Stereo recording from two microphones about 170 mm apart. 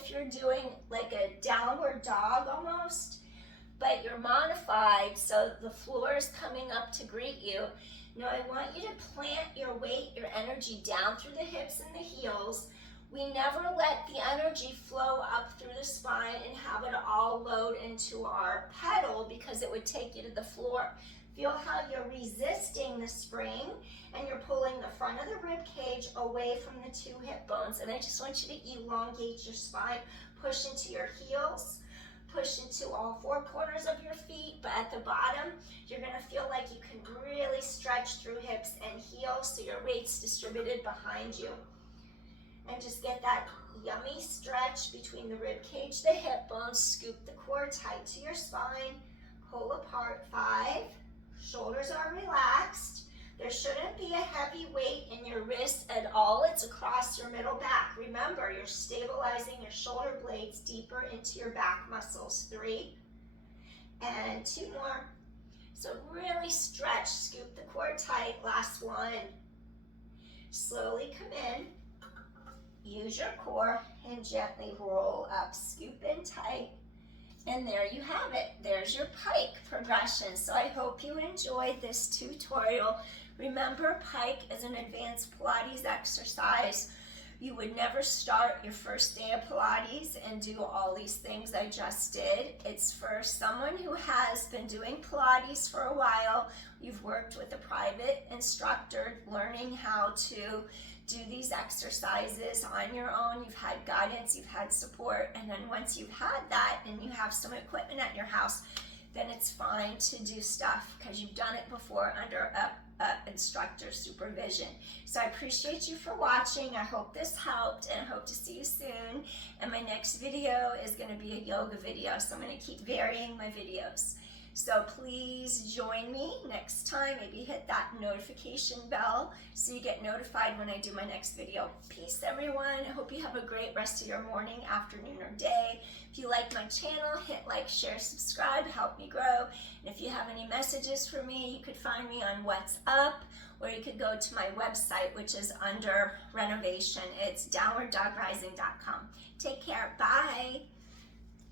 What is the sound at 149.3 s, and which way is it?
A woman's voice, 15° right (ahead or behind).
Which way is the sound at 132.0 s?
15° right (ahead or behind).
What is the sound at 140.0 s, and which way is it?
A woman's voice, 15° right (ahead or behind).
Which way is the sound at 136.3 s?
15° right (ahead or behind).